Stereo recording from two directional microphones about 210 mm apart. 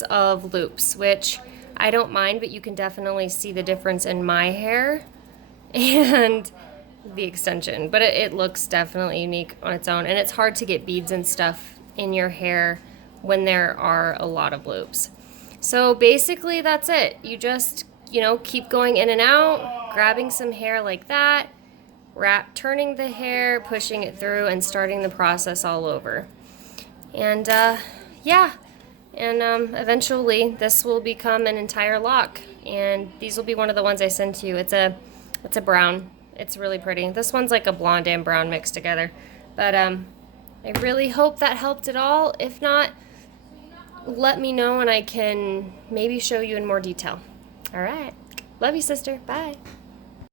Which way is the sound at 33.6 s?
50° right (ahead or behind).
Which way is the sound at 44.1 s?
45° right (ahead or behind).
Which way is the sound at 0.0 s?
50° right (ahead or behind).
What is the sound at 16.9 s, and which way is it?
A woman's voice, 50° right (ahead or behind).